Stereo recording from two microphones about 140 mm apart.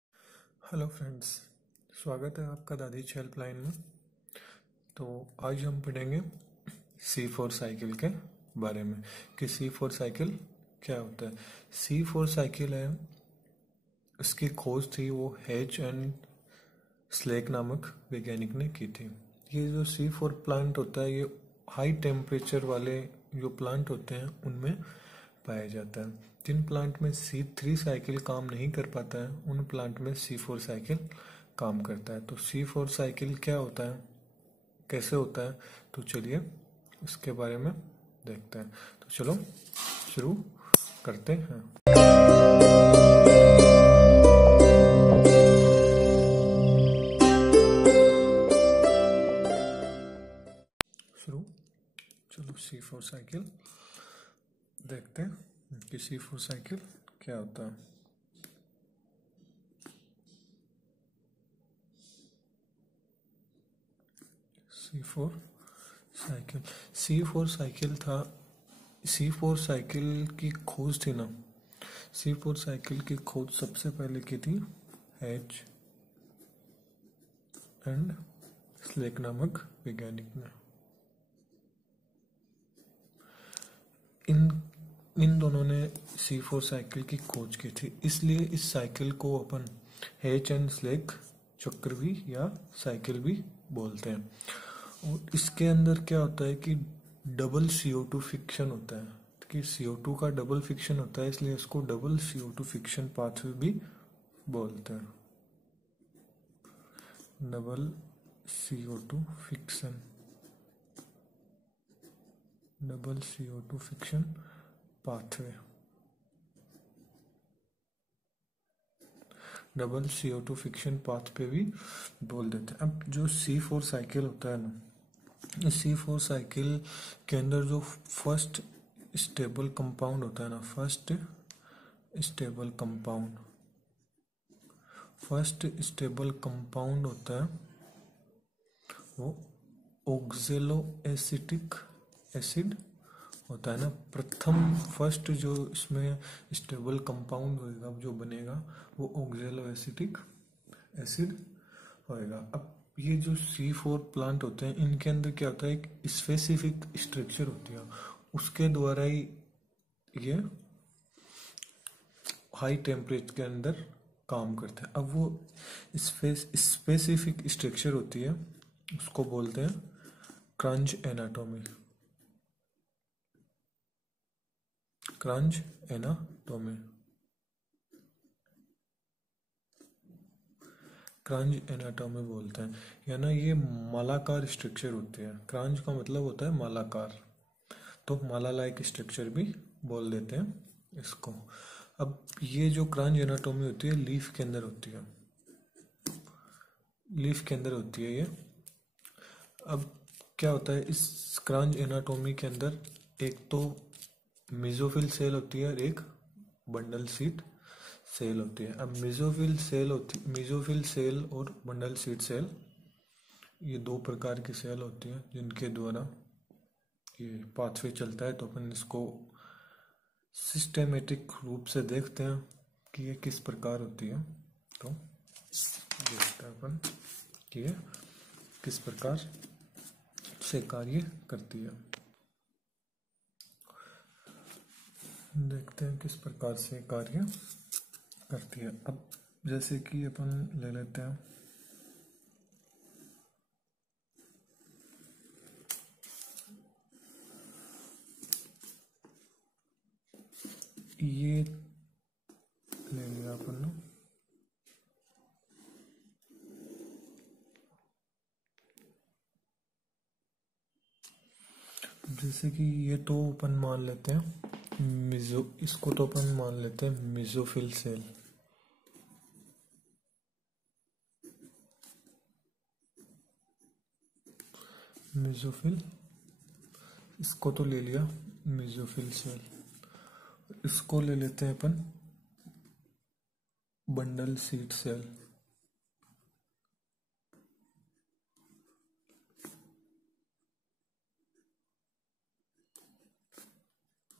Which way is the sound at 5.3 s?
Centre (ahead or behind).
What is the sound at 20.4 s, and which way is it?
Speech, 10° left (ahead or behind).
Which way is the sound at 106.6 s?
Centre (ahead or behind).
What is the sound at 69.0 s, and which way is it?
Speech, centre (ahead or behind).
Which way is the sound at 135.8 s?
Centre (ahead or behind).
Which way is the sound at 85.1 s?
Centre (ahead or behind).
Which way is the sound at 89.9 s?
5° left (ahead or behind).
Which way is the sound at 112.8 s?
Centre (ahead or behind).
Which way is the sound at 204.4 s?
10° right (ahead or behind).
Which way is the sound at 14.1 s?
Centre (ahead or behind).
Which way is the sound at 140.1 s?
Centre (ahead or behind).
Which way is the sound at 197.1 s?
Centre (ahead or behind).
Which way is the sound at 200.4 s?
5° right (ahead or behind).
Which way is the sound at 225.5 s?
25° left (ahead or behind).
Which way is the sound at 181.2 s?
Centre (ahead or behind).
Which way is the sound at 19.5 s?
20° left (ahead or behind).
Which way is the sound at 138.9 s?
Centre (ahead or behind).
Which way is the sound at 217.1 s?
Centre (ahead or behind).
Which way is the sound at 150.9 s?
20° right (ahead or behind).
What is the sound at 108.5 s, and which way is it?
Speech, centre (ahead or behind).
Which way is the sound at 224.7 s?
10° right (ahead or behind).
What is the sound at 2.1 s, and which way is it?
Speech, 5° right (ahead or behind).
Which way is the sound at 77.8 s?
10° left (ahead or behind).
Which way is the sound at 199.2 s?
5° right (ahead or behind).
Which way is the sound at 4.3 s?
Centre (ahead or behind).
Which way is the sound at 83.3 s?
5° left (ahead or behind).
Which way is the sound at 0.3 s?
Centre (ahead or behind).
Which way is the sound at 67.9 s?
Centre (ahead or behind).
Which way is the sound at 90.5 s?
5° left (ahead or behind).